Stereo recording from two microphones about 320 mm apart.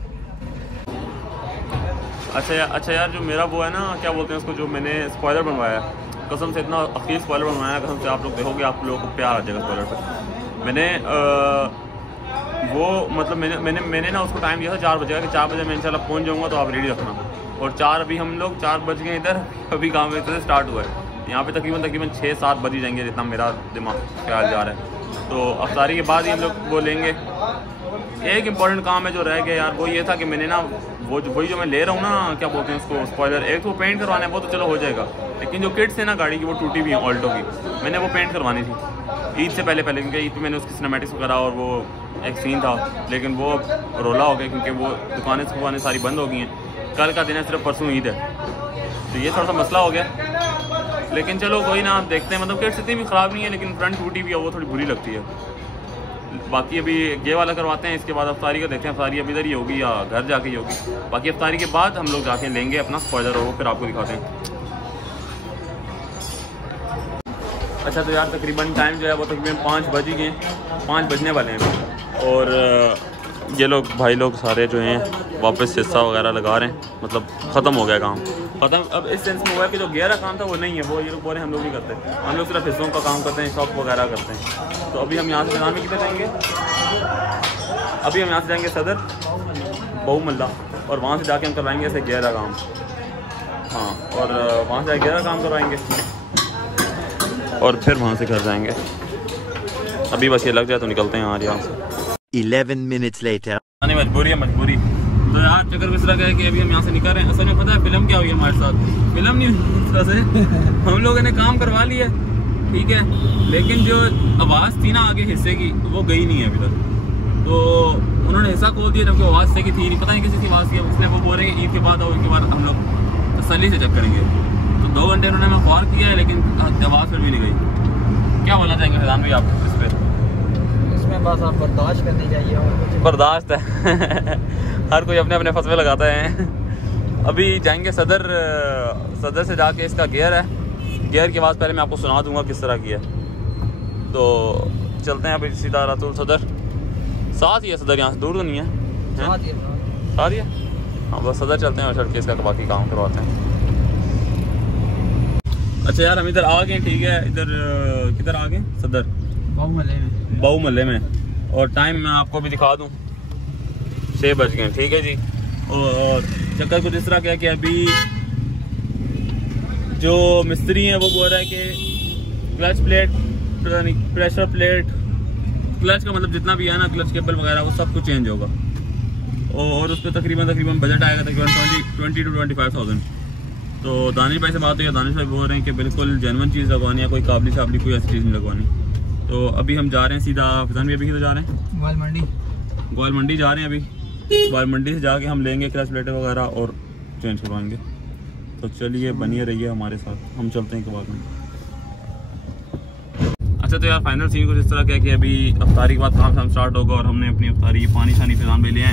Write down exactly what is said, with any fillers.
अच्छा यार अच्छा यार जो मेरा वो है ना, क्या बोलते हैं उसको, जो मैंने स्पॉइलर बनवाया है, कसम से इतना अखीर स्पॉइलर बनवाया है, कसम से आप लोग देखोगे आप लोगों को प्यार आ जाएगा स्पॉइलर पे। मैंने आ, वो मतलब मैंने मैंने मैंने ना उसको टाइम दिया था चार बजे का, कि चार बजे मैं इंशाल्लाह पहुंच जाऊंगा, तो आप रेडी रखना। और चार अभी हम लोग चार बज गए इधर, अभी काम इधर से स्टार्ट हुआ है, यहाँ पे तकरीबन तकरीबन छः सात बज ही जाएंगे जितना मेरा दिमाग ख्याल जा रहा है। तो अफ्तारी के बाद ही हम लोग वो लेंगे। एक इम्पॉर्टेंट काम है जो रह गया यार, वो ये था कि मैंने ना वो जो वही जो मैं ले रहा हूँ ना, क्या बोलते हैं उसको, स्पॉइलर, एक तो पेंट करवाना है, वो तो चलो हो जाएगा, लेकिन जो किट्स है ना गाड़ी की वो टूटी हुई है ऑल्टो की, मैंने वो पेंट करवानी थी ईद से पहले पहले, क्योंकि ईद पे मैंने उसकी सिनेमैटिक्स वगैरह और वो एक सीन था, लेकिन वो रोला हो गया क्योंकि वो दुकानें दुकानें सारी बंद हो गई हैं। कल का दिन है, सिर्फ परसों ईद है, तो ये थोड़ा सा मसला हो गया, लेकिन चलो कोई ना, देखते हैं। मतलब किट्स इतनी भी ख़राब नहीं है, लेकिन फ्रंट टूटी हुई है, वो थोड़ी बुरी लगती है। बाकी अभी ये वाला करवाते हैं, इसके बाद अफ्तारी का देखते हैं, अफ्तारी अभी इधर ही होगी या घर जाके ही होगी। बाकी अफ्तारी के बाद हम लोग जाके लेंगे अपना स्पॉइलर, और वो फिर आपको दिखाते हैं। अच्छा तो यार तकरीबन टाइम जो है वो तकरीबन पाँच बज ही गए, पाँच बजने वाले हैं, और ये लोग भाई लोग सारे जो हैं वापस हिस्सा वगैरह लगा रहे हैं, मतलब ख़त्म हो गया काम, ख़त्म। अब इस सेंस में हुआ है कि जो गियर का काम था वो नहीं है, वो ये लोग बोल रहे हैं हम लोग नहीं करते, हम लोग सिर्फ हिस्सों का काम करते हैं, शॉप वगैरह करते हैं। तो अभी हम यहाँ से जनाब में कितने जाएंगे, अभी हम यहाँ से जाएंगे सदर बहु मल्ला, और वहाँ से जाके हम करवाएंगे ऐसे गियर का काम, हाँ, और वहाँ से गियर का काम करवाएंगे, और फिर वहाँ से घर जाएंगे। अभी बस ये लग जाए तो निकलते हैं यार यहाँ से। eleven minutes later आने मजबूरी है मजबूरी तो यार चक्कर इस तरह है कि अभी हम यहाँ से निकल रहे हैं। असल में पता है फिल्म क्या हुई है हमारे साथ, फिल्म नहीं हुई इस तरह से हम लोगों ने काम करवा लिया ठीक है, लेकिन जो आवाज़ थी ना आगे हिस्से की वो गई नहीं है अभी तक। तो उन्होंने हिस्सा खोल दिया जबकि आवाज़ से की थी नहीं, पता नहीं किसी की आवाज़ थी, इसलिए वो बोल रहे हैं ईद के बाद आओ, ईद के बाद हम लोग तसल्ली से चेक करेंगे। तो दो घंटे उन्होंने हमें कॉल किया है, लेकिन आवाज़ फिर भी नहीं गई। क्या बोलना चाहेंगे फैजान भाई आप इस पर? इसमें बस आप बर्दाश्त करनी चाहिए, और कुछ बर्दाश्त है हर कोई अपने अपने फसवे लगाता है। अभी जाएंगे सदर, सदर से जाके इसका गियर है, गियर की आवाज़ पहले मैं आपको सुना दूंगा किस तरह की है। तो चलते हैं अभी सीधा रातुल सदर, साथ ही है सदर, यहाँ से दूर तो नहीं है, साथ ही है हाँ, बस सदर चलते हैं और चढ़ के इसका बाकी काम करवाते हैं। अच्छा यार हम इधर आ गए ठीक है, इधर किधर आ गए सदर बहु महल्ले में, बहु महल्ले में, और टाइम मैं आपको भी दिखा दूं, छः बज गए ठीक है जी। और चक्कर कुछ इस तरह क्या कि अभी जो मिस्त्री हैं वो बोल रहा है कि clutch plate, pressure plate, clutch का मतलब जितना भी है ना, क्लच केबल वगैरह वो सब कुछ चेंज होगा, और उस पर तकरीबन तकरीबन बजट आएगा तकरीबन twenty twenty two twenty five thousand. तो दानिश भाई से बात हुई है, दानिश भाई बोल रहे हैं कि बिल्कुल जेन्युइन चीज़ लगवानी है, कोई काबली शाबली कोई ऐसी चीज़ नहीं लगवानी। तो अभी हम जा रहे हैं सीधा, फैजान भी अभी किधर जा रहे हैं? ग्वाल मंडी, ग्वाल मंडी जा रहे हैं अभी। ग्वाल मंडी से जाके हम लेंगे क्लच प्लेटें वगैरह और चेंज करवाएंगे। तो चलिए बनिए रहिए हमारे साथ, हम चलते हैं के बाद में। अच्छा तो यार फाइनल सीन कुछ इस तरह क्या कि अभी अफ्तारी के बाद काम शाम स्टार्ट होगा, और हमने अपनी अफ्तारी पानी शानी फैजान में ले आए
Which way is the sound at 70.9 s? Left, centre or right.
Centre.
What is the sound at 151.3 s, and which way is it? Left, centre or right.
Speech, centre.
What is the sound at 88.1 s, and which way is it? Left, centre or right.
Speech, centre.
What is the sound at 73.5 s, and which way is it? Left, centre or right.
Speech, centre.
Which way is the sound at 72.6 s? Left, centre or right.
Left.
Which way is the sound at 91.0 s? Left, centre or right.
Centre.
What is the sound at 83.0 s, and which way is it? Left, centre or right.
Speech, centre.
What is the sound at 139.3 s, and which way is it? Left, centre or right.
Speech, centre.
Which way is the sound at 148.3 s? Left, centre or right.
Centre.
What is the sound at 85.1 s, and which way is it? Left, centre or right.
Speech, centre.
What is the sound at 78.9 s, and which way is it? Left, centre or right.
Speech, centre.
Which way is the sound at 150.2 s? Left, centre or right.
Centre.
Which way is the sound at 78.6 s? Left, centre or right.
Left.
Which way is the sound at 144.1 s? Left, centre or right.
Centre.